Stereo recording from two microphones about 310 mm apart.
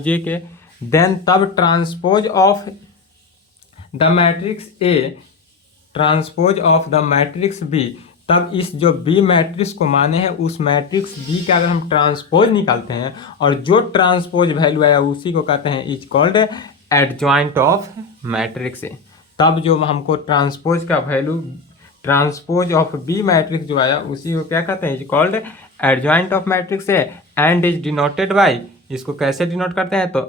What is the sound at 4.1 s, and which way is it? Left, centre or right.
Speech, centre.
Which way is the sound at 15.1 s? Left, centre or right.
Centre.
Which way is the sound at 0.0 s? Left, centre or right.
Centre.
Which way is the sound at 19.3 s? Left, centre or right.
Centre.